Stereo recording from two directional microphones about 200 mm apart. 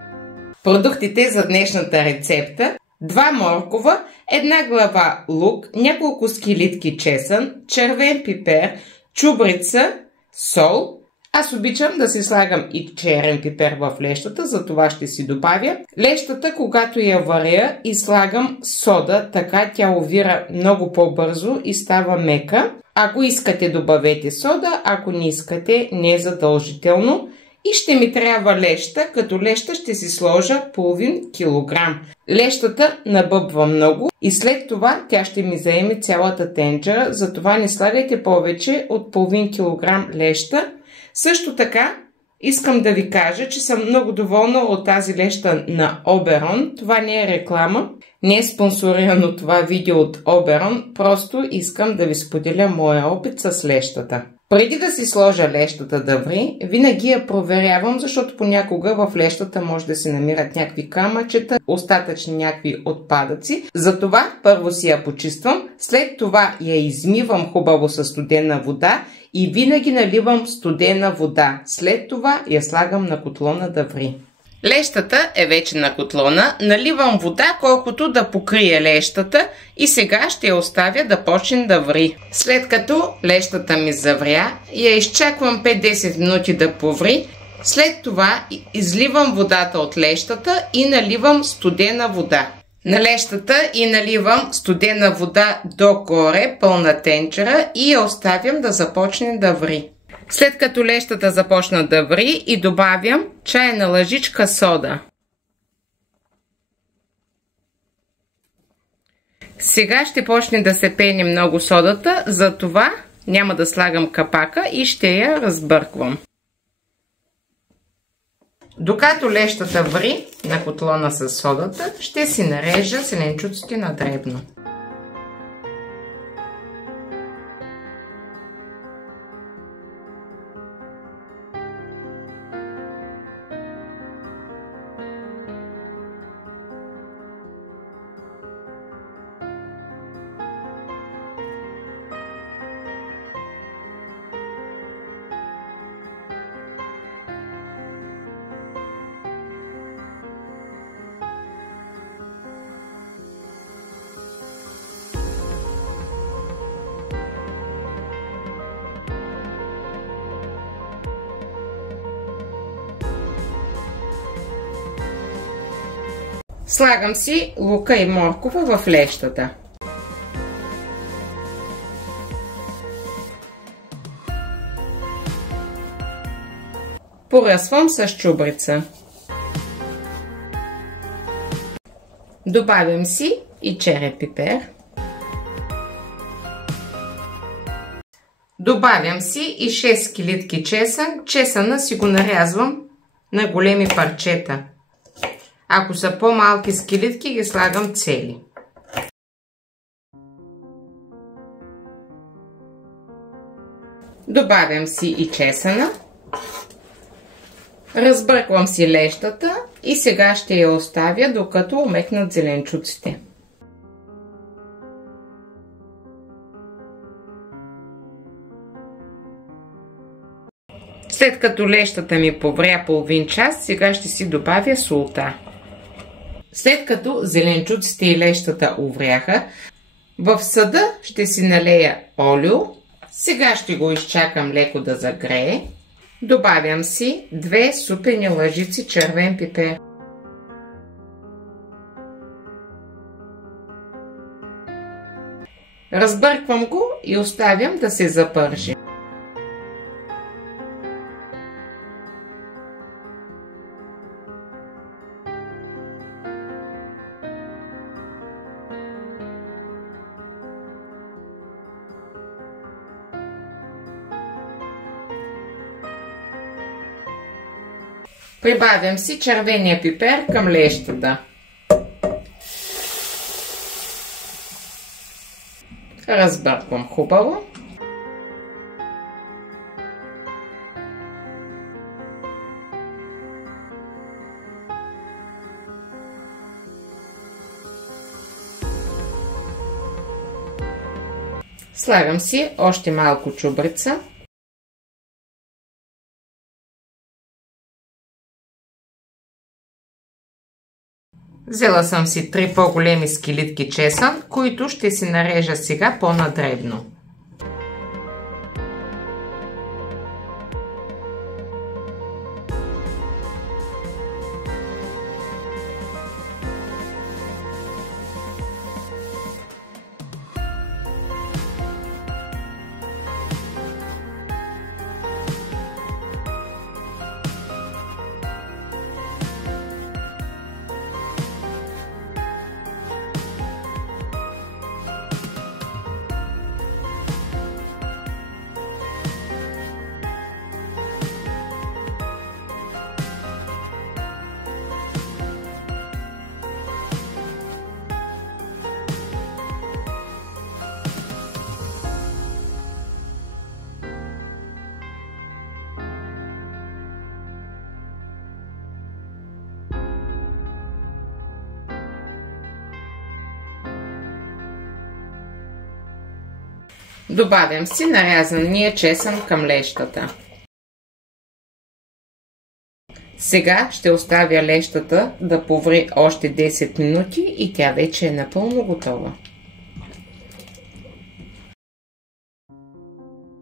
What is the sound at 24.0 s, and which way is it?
Speech, 25° left (ahead or behind).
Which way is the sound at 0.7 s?
30° left (ahead or behind).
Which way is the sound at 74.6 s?
Centre (ahead or behind).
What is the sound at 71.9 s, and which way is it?
Speech, 20° left (ahead or behind).